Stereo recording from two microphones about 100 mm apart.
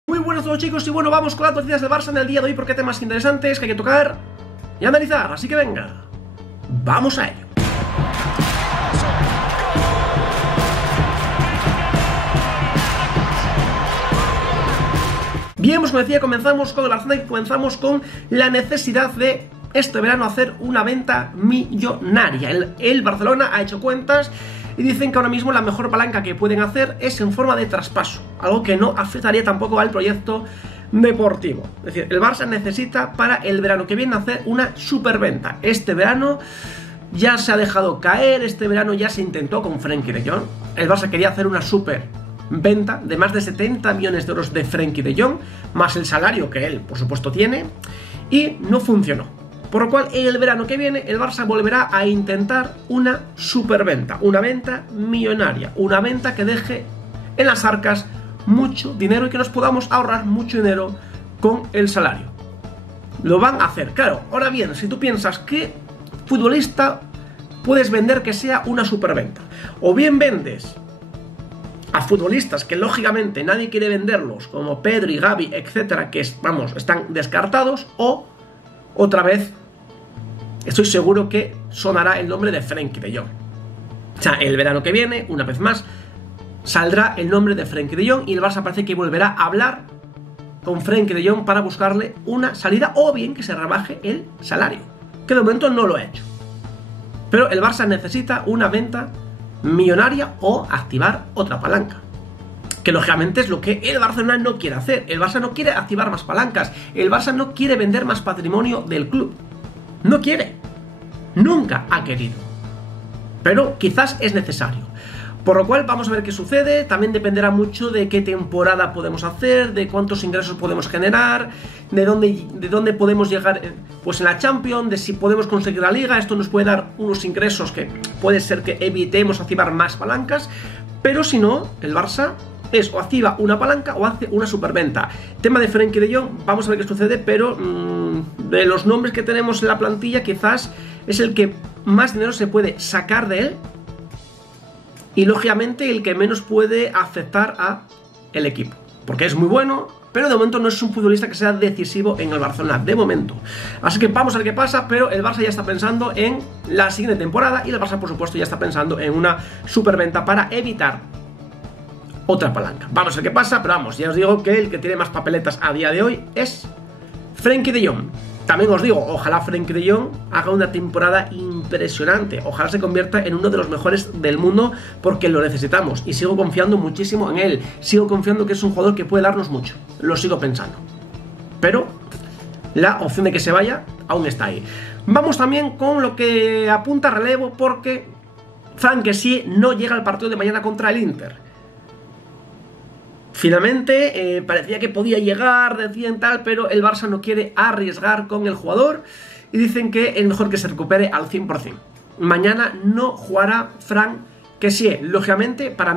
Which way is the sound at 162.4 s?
10° right (ahead or behind).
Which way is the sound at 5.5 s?
15° right (ahead or behind).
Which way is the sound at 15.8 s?
10° right (ahead or behind).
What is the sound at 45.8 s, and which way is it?
Speech, centre (ahead or behind).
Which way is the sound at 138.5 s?
5° right (ahead or behind).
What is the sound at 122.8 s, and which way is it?
Speech, 10° right (ahead or behind).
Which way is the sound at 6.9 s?
10° right (ahead or behind).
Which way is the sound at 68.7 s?
5° right (ahead or behind).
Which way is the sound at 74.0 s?
15° right (ahead or behind).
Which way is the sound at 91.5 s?
5° right (ahead or behind).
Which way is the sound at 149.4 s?
10° right (ahead or behind).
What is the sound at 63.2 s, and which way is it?
Speech, 10° right (ahead or behind).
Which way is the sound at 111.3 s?
10° right (ahead or behind).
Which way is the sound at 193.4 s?
10° right (ahead or behind).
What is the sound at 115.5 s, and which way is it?
Speech, 10° right (ahead or behind).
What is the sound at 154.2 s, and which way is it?
Speech, 5° right (ahead or behind).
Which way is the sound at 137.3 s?
15° right (ahead or behind).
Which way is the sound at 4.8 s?
5° right (ahead or behind).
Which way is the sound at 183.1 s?
10° right (ahead or behind).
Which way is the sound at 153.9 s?
20° right (ahead or behind).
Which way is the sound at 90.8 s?
5° right (ahead or behind).